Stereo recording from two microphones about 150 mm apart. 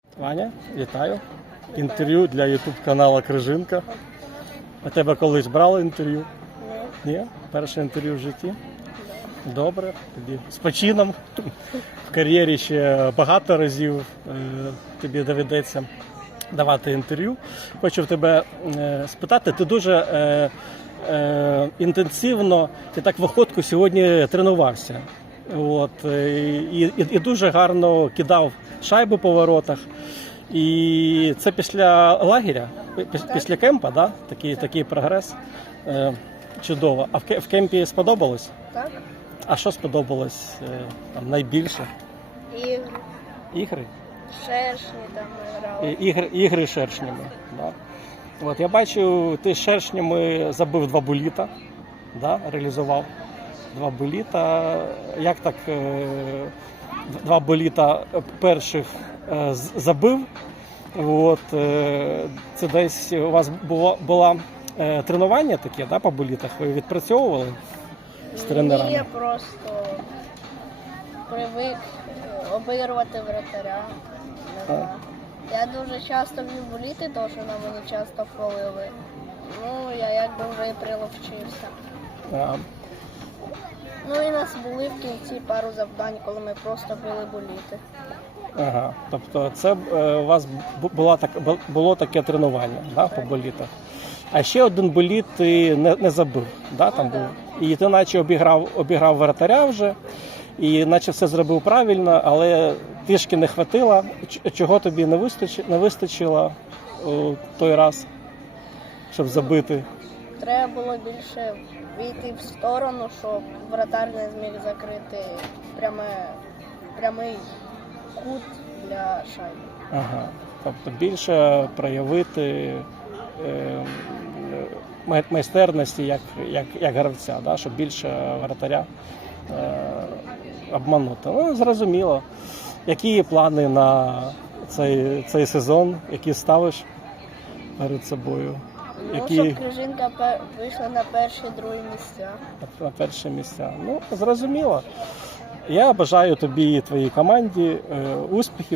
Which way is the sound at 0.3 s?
30° left (ahead or behind).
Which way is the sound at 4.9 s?
35° left (ahead or behind).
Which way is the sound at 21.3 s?
40° left (ahead or behind).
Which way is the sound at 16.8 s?
35° left (ahead or behind).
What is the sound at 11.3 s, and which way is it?
Speech, 35° left (ahead or behind).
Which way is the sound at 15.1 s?
40° left (ahead or behind).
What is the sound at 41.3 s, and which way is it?
Speech, 35° left (ahead or behind).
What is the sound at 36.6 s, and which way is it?
Speech, 45° left (ahead or behind).